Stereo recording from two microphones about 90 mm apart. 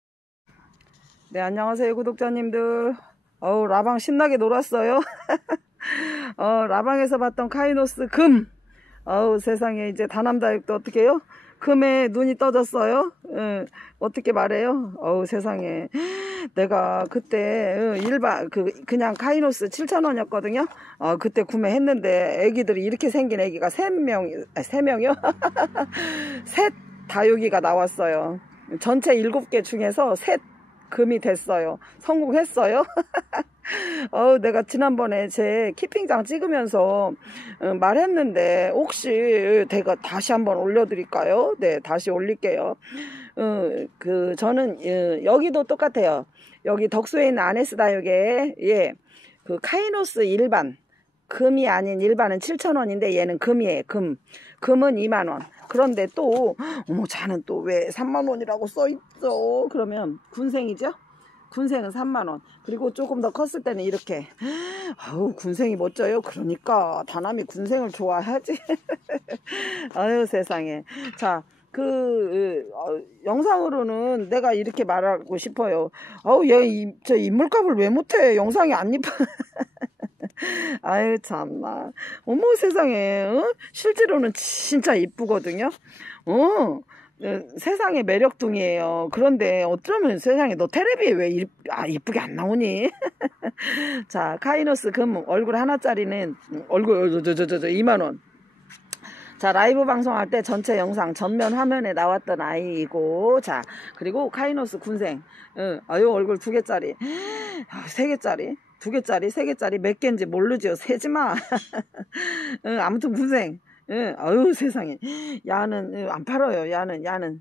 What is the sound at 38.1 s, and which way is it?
Speech, 25° right (ahead or behind).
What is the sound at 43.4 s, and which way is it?
Speech, 30° right (ahead or behind).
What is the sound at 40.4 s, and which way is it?
Speech, 25° right (ahead or behind).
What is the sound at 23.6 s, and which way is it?
Speech, 15° right (ahead or behind).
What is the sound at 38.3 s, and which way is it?
Speech, 10° right (ahead or behind).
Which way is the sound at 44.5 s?
35° right (ahead or behind).